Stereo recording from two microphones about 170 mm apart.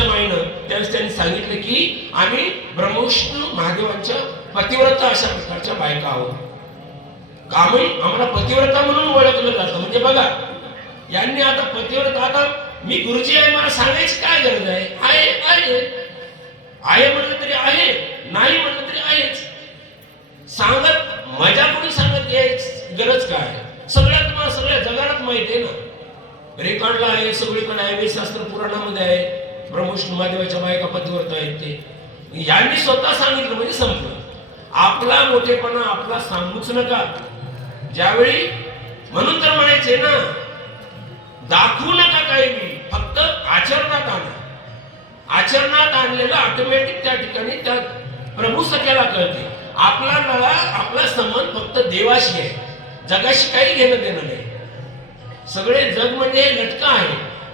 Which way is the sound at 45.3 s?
45° right (ahead or behind).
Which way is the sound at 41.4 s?
45° right (ahead or behind).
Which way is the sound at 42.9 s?
45° right (ahead or behind).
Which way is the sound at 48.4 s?
45° right (ahead or behind).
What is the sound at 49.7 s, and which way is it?
A man's voice, 40° right (ahead or behind).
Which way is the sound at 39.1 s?
45° right (ahead or behind).